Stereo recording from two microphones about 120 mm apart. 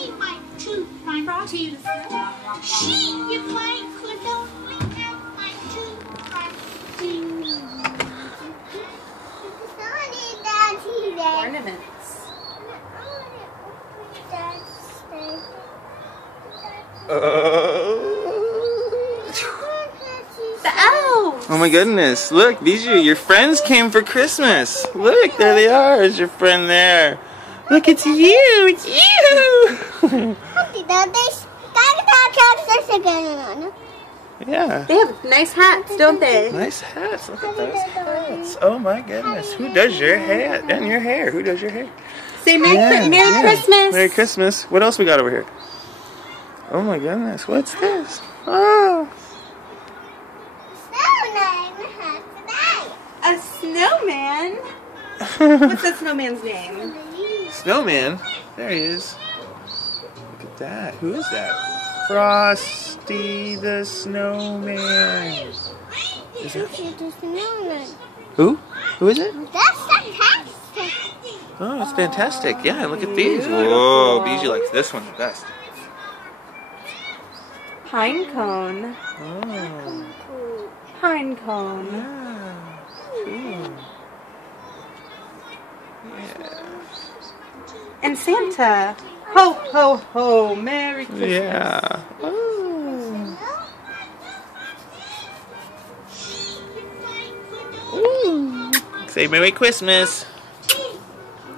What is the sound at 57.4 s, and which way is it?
Speech, 25° right (ahead or behind).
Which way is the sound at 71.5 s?
40° right (ahead or behind).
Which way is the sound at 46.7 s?
25° right (ahead or behind).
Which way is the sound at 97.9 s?
35° right (ahead or behind).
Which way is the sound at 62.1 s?
25° right (ahead or behind).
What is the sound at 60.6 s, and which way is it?
Speech, 25° right (ahead or behind).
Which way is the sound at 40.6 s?
20° right (ahead or behind).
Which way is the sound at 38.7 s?
10° right (ahead or behind).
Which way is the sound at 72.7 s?
10° right (ahead or behind).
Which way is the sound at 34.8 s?
40° right (ahead or behind).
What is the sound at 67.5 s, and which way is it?
A woman's voice, 80° right.